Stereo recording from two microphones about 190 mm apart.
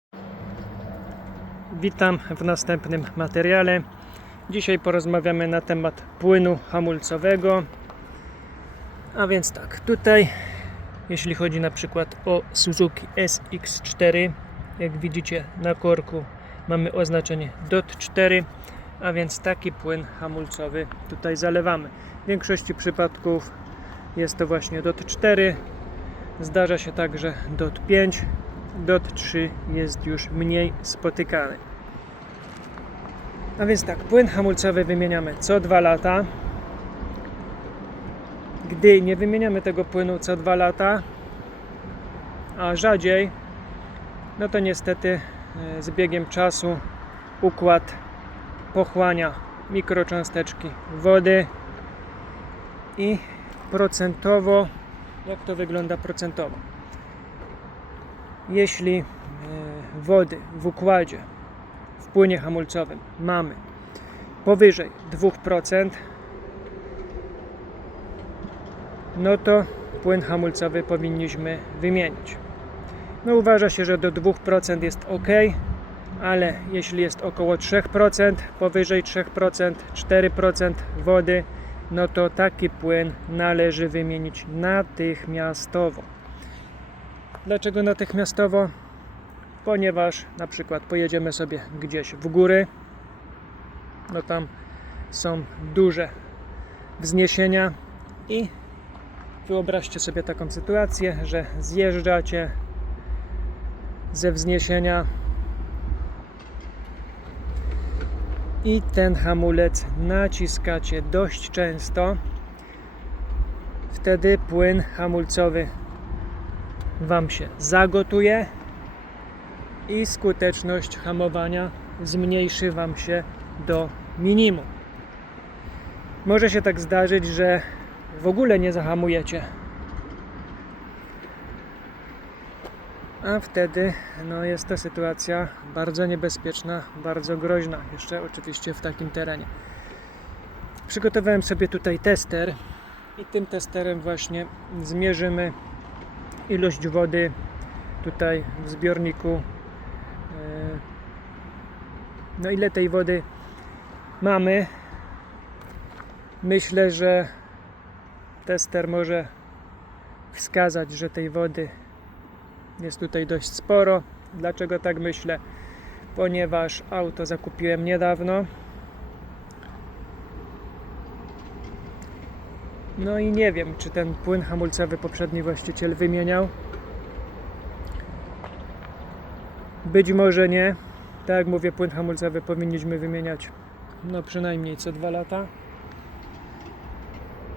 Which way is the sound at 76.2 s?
10° right (ahead or behind).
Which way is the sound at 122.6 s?
10° right (ahead or behind).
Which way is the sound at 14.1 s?
Centre (ahead or behind).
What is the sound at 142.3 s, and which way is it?
Speech, 25° right (ahead or behind).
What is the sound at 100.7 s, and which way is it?
Speech, 5° right (ahead or behind).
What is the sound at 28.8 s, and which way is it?
Speech, 10° right (ahead or behind).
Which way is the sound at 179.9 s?
15° right (ahead or behind).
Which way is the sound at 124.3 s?
25° right (ahead or behind).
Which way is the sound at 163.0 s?
20° right (ahead or behind).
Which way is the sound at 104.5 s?
20° right (ahead or behind).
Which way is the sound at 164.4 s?
10° right (ahead or behind).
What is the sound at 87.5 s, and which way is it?
Speech, 35° right (ahead or behind).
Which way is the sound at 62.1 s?
10° right (ahead or behind).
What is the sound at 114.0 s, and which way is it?
Speech, 20° right (ahead or behind).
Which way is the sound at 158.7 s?
15° right (ahead or behind).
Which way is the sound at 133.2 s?
15° right (ahead or behind).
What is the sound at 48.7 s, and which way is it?
Speech, centre (ahead or behind).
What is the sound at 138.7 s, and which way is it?
Speech, 25° right (ahead or behind).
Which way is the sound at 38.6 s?
15° right (ahead or behind).